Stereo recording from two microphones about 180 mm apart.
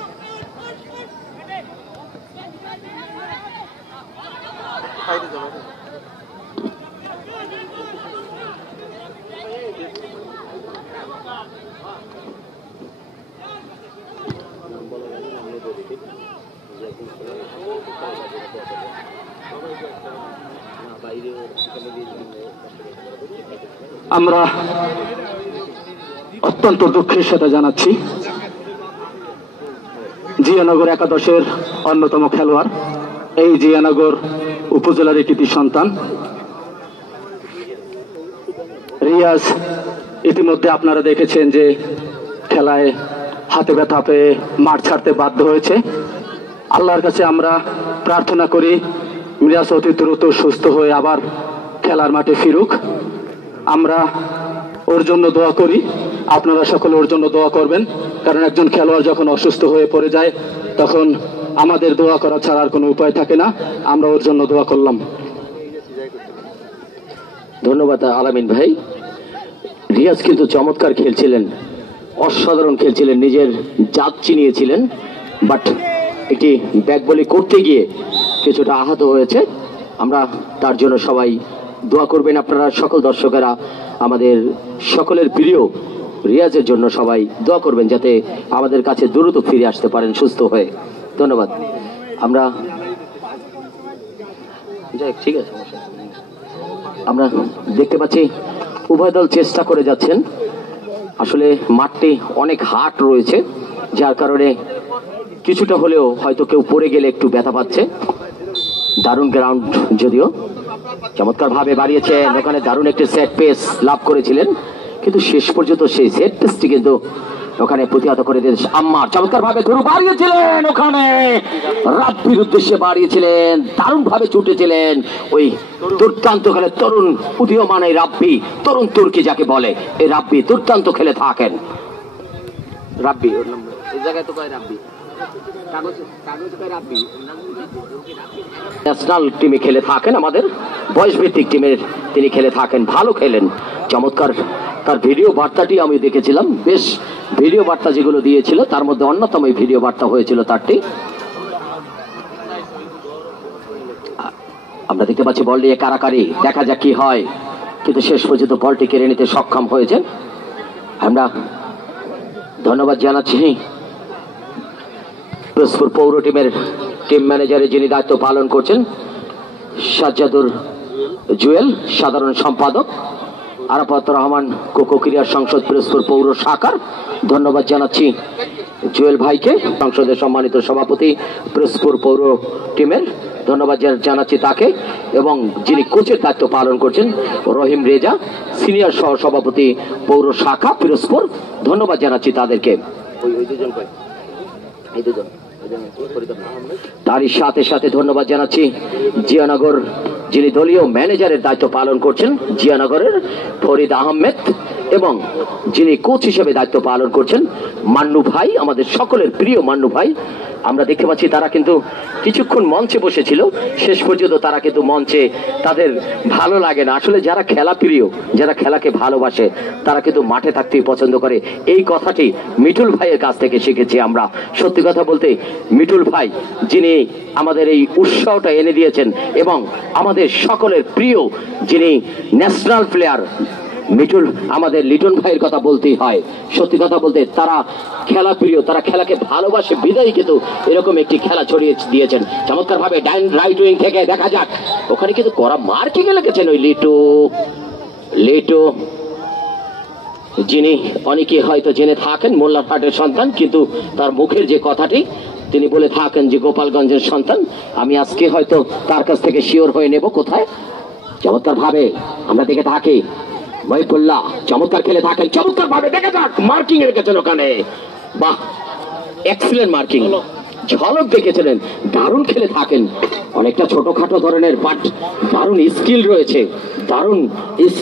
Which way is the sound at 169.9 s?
30° left (ahead or behind).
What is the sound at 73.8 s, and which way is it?
A man's voice, 25° left (ahead or behind).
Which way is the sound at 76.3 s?
50° left (ahead or behind).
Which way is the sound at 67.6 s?
45° left (ahead or behind).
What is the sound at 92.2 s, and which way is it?
Speech, 45° left (ahead or behind).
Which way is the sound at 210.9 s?
55° left (ahead or behind).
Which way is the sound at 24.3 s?
40° left (ahead or behind).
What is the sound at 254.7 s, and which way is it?
A man's voice, 30° left (ahead or behind).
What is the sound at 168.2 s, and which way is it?
A man's voice, 25° left (ahead or behind).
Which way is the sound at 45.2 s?
15° left (ahead or behind).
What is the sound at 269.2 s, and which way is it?
A man's voice, 40° left (ahead or behind).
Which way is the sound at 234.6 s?
40° left (ahead or behind).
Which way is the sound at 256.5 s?
45° left (ahead or behind).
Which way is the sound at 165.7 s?
35° left (ahead or behind).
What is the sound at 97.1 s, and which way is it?
A man's voice, 45° left (ahead or behind).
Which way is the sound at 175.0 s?
45° left (ahead or behind).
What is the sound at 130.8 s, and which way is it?
A man's voice, 35° left (ahead or behind).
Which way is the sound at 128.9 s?
35° left (ahead or behind).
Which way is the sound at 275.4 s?
40° left (ahead or behind).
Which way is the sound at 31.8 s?
25° left (ahead or behind).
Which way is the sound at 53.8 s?
45° left (ahead or behind).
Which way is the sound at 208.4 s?
35° left (ahead or behind).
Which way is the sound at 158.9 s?
35° left (ahead or behind).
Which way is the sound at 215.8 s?
50° left (ahead or behind).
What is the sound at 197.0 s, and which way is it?
A man's voice, 45° left (ahead or behind).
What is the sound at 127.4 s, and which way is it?
A man's voice, 15° left (ahead or behind).